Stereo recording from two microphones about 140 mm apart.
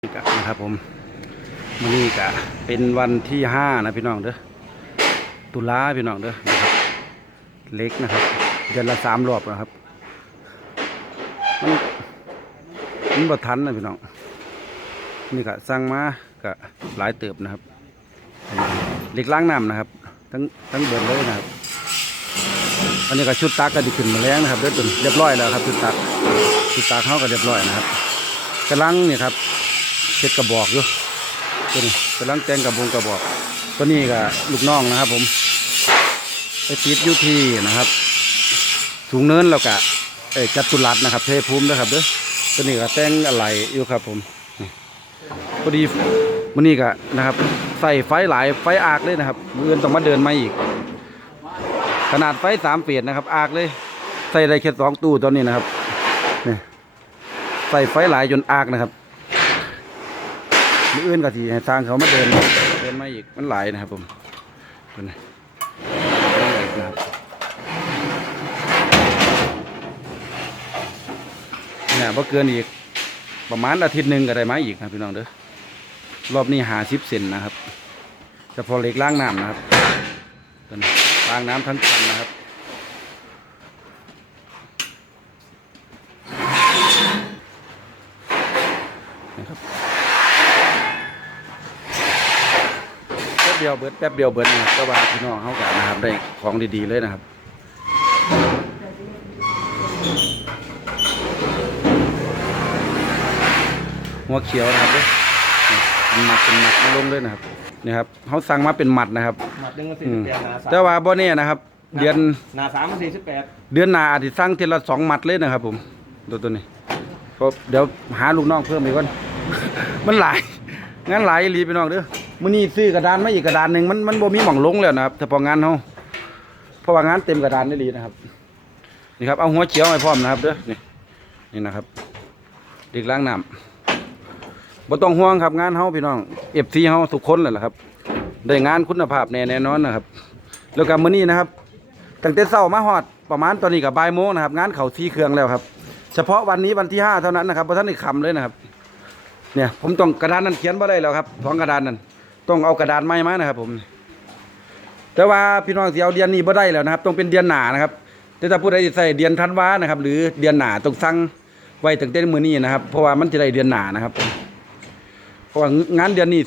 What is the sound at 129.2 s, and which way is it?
Speech, 5° right (ahead or behind).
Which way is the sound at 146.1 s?
30° right (ahead or behind).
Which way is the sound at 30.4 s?
Centre (ahead or behind).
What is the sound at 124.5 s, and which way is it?
Speech, centre (ahead or behind).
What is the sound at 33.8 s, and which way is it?
Rub, 10° right (ahead or behind).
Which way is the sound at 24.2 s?
10° right (ahead or behind).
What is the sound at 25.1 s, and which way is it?
Speech, 5° right (ahead or behind).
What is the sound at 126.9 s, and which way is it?
Speech, 15° right (ahead or behind).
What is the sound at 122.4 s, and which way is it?
Speech, 30° right (ahead or behind).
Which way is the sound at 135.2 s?
10° right (ahead or behind).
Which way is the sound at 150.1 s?
5° left (ahead or behind).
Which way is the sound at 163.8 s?
5° right (ahead or behind).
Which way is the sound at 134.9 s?
10° left (ahead or behind).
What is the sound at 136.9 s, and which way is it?
Speech, 15° left (ahead or behind).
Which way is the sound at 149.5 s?
15° right (ahead or behind).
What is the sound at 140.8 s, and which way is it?
Speech, 5° right (ahead or behind).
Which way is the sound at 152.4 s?
20° left (ahead or behind).